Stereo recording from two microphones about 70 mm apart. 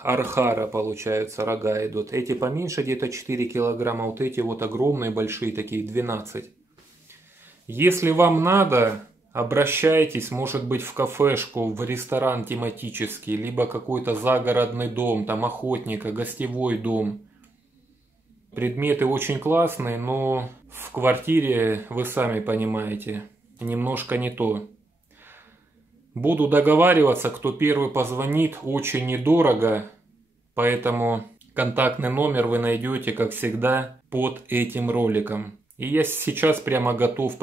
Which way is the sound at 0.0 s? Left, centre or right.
Right.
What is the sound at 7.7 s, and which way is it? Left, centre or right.
Speech, right.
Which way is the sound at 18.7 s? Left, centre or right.
Right.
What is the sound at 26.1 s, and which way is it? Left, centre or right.
Speech, right.